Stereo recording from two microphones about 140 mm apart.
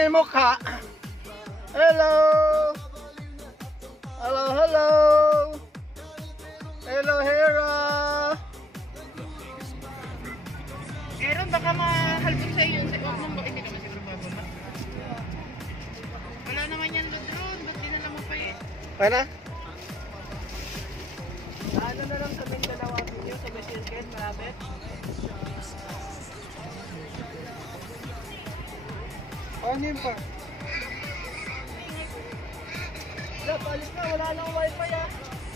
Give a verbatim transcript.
Mukha. Hello. Hello, hello. Hello, Hera. Aaron, baka mahalbot sa iyo. Huwag mong bakit hindi naman siguro bago na. Wala naman yan, Lodron. Ba't dinala mo pa eh? Kaya na? Ano na lang kami dalawa ninyo sa may circuit, malapit? Ano yun pa? Wala, palis na. Wala lang wifi ah.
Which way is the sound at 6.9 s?
5° right (ahead or behind).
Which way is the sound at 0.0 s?
10° right (ahead or behind).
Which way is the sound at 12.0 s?
25° left (ahead or behind).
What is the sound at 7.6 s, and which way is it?
Music, 20° right (ahead or behind).